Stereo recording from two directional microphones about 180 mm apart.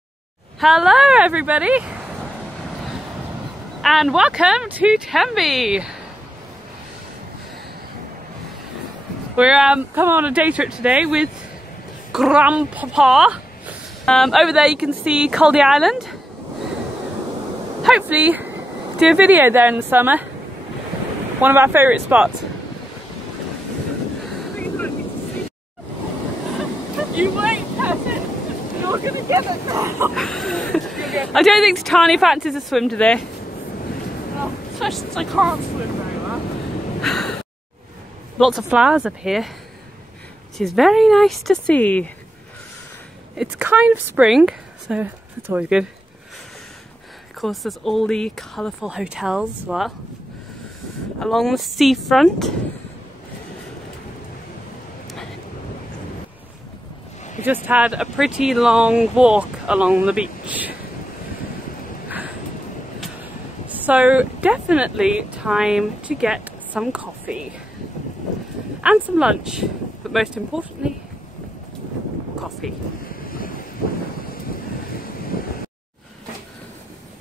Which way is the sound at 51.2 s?
Centre (ahead or behind).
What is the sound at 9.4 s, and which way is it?
Speech, 5° right (ahead or behind).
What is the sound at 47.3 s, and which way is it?
Speech, centre (ahead or behind).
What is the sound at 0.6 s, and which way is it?
Speech, centre (ahead or behind).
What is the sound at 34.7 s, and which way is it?
Speech, centre (ahead or behind).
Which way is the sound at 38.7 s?
5° right (ahead or behind).